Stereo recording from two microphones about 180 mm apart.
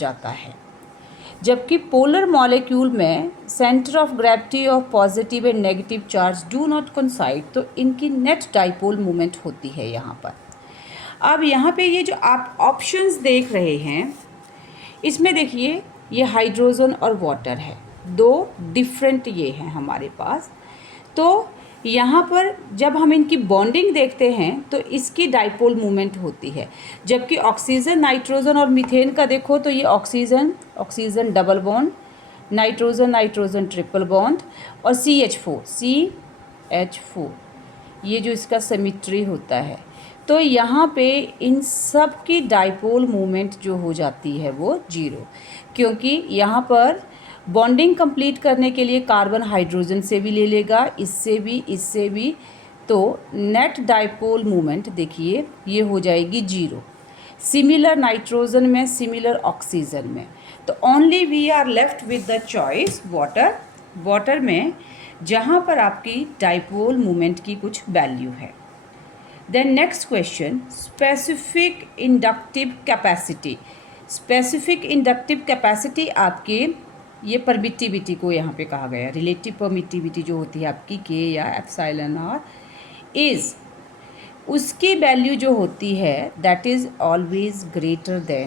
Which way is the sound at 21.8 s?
35° left (ahead or behind).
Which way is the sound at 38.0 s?
25° left (ahead or behind).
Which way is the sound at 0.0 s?
30° left (ahead or behind).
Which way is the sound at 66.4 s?
40° left (ahead or behind).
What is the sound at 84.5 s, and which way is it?
Speech, 35° left (ahead or behind).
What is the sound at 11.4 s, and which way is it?
A woman's voice, 40° left (ahead or behind).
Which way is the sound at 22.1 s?
30° left (ahead or behind).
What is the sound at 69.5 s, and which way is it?
A woman's voice, 40° left (ahead or behind).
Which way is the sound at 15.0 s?
30° left (ahead or behind).